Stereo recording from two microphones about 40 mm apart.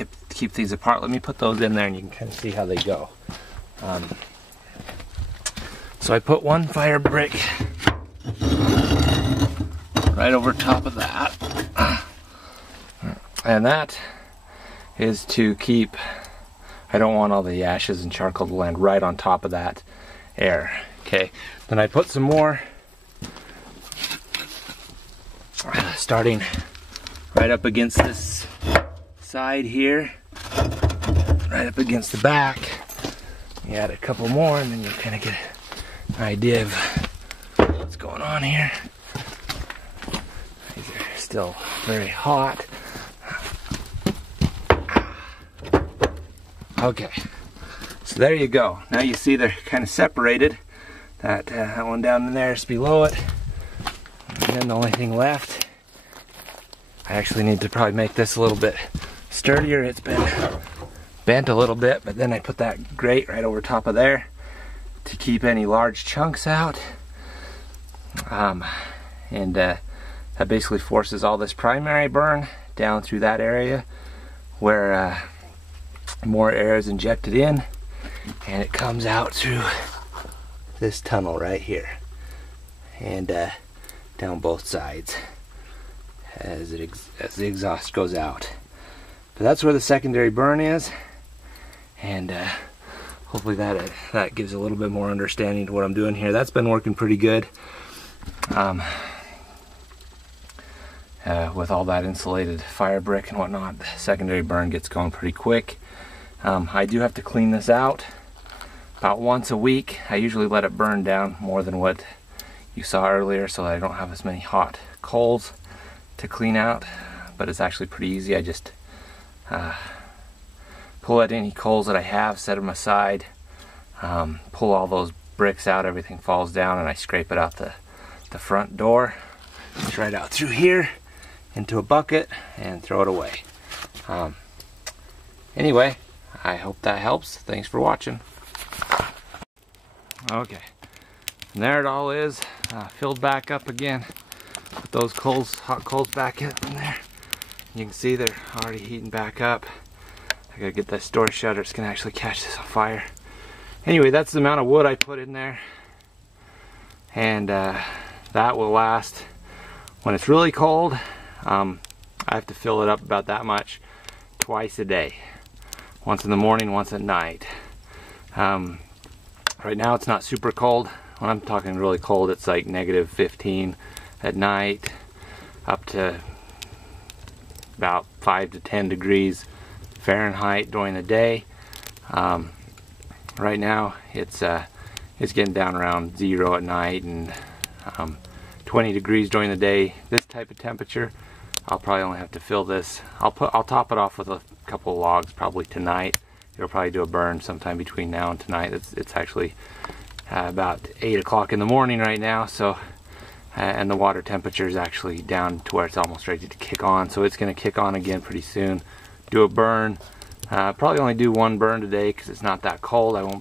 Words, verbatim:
keep these apart. Let me put those in there and you can kind of see how they go. Um, so I put one fire brick right over top of that, and that is to keep, I don't want all the ashes and charcoal to land right on top of that air. Okay, then I put some more starting right up against this side here, right up against the back. You add a couple more and then you kind of get an idea of what's going on here. These are still very hot. Okay, so there you go. Now you see they're kind of separated. That, uh, that one down in there is below it. And then the only thing left, I actually need to probably make this a little bit sturdier. It's been bent a little bit, but then I put that grate right over top of there to keep any large chunks out. Um, and uh, that basically forces all this primary burn down through that area where uh, more air is injected in, and it comes out through this tunnel right here and uh, down both sides as, it ex as the exhaust goes out. But that's where the secondary burn is, and uh, hopefully that uh, that gives a little bit more understanding to what I'm doing here. That's been working pretty good um, uh, with all that insulated fire brick and whatnot. The secondary burn gets going pretty quick. Um, I do have to clean this out about once a week. I usually let it burn down more than what you saw earlier so that I don't have as many hot coals to clean out, but it's actually pretty easy. I just uh, pull out any coals that I have, set them aside, um, pull all those bricks out, everything falls down, and I scrape it out the, the front door. It's right out through here into a bucket and throw it away. Um, anyway, I hope that helps. Thanks for watching. Okay, and there it all is, uh, filled back up again. Put those coals, hot coals back in there. You can see they're already heating back up. I gotta get this door shut or it's gonna actually catch this on fire. Anyway, that's the amount of wood I put in there, and uh, that will last. When it's really cold, um, I have to fill it up about that much twice a day. Once in the morning, once at night. Um, right now it's not super cold. When I'm talking really cold, it's like negative fifteen at night, up to about five to ten degrees Fahrenheit during the day. Um, right now it's uh, it's getting down around zero at night and um, twenty degrees during the day. This type of temperature, I'll probably only have to fill this. I'll put I'll top it off with a couple of logs probably tonight. It'll probably do a burn sometime between now and tonight. It's it's actually uh, about eight o'clock in the morning right now, so uh, and the water temperature is actually down to where it's almost ready to kick on. So it's going to kick on again pretty soon. Do a burn. Uh, probably only do one burn today because it's not that cold. I won't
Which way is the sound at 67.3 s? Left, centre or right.
Centre.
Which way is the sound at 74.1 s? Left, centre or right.
Centre.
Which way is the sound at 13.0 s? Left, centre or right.
Right.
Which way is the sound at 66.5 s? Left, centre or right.
Right.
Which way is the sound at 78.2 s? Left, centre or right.
Right.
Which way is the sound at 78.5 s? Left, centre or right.
Centre.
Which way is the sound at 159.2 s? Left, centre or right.
Centre.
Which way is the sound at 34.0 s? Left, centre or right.
Right.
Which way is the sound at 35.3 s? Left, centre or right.
Right.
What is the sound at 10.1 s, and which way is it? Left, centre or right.
Speech, centre.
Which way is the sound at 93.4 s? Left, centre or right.
Centre.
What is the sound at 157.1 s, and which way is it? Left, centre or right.
Speech, centre.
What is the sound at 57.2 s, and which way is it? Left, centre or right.
Speech, right.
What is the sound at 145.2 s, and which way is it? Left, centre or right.
Speech, centre.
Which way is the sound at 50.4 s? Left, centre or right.
Centre.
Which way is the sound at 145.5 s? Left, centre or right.
Centre.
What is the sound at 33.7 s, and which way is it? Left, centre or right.
Speech, right.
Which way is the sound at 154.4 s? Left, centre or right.
Centre.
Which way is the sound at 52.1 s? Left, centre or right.
Centre.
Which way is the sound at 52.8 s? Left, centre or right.
Centre.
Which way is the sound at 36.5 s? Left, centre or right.
Centre.